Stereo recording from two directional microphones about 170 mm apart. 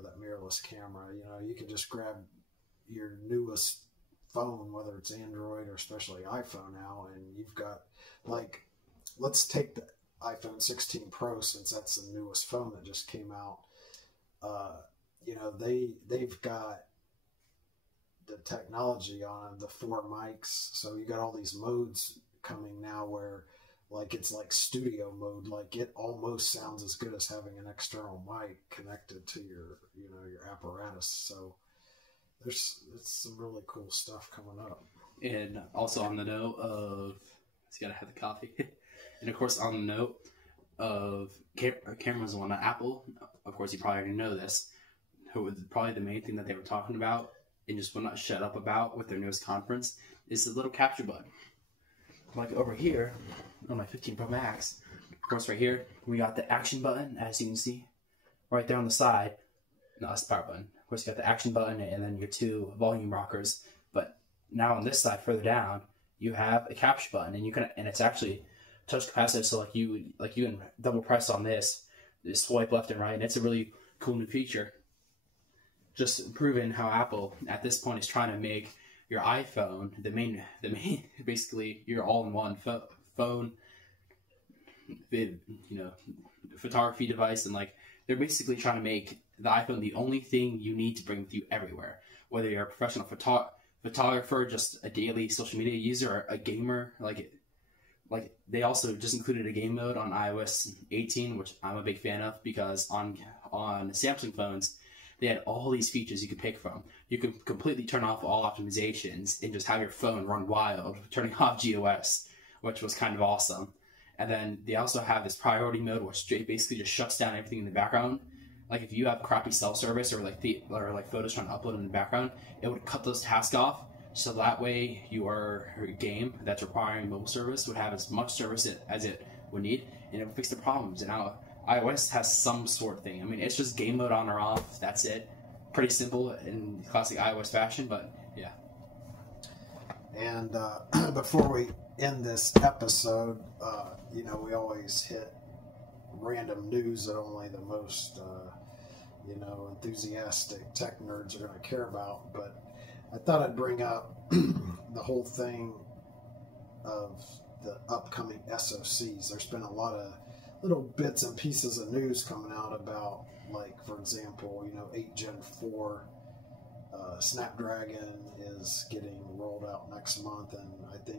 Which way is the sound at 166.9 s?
25° left (ahead or behind).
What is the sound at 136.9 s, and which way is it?
Speech, 50° left (ahead or behind).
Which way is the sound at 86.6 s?
45° left (ahead or behind).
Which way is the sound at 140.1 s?
25° left (ahead or behind).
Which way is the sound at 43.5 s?
45° left (ahead or behind).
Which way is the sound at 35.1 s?
50° left (ahead or behind).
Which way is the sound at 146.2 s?
25° left (ahead or behind).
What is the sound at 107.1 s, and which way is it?
Speech, 50° left (ahead or behind).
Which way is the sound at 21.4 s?
30° left (ahead or behind).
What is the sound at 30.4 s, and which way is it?
Speech, 25° left (ahead or behind).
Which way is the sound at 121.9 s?
50° left (ahead or behind).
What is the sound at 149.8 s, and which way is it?
Speech, 25° left (ahead or behind).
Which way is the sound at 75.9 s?
55° left (ahead or behind).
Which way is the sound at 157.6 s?
30° left (ahead or behind).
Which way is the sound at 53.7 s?
60° left (ahead or behind).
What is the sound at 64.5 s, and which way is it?
Speech, 50° left (ahead or behind).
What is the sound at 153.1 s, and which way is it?
Speech, 25° left (ahead or behind).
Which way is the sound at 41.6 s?
50° left (ahead or behind).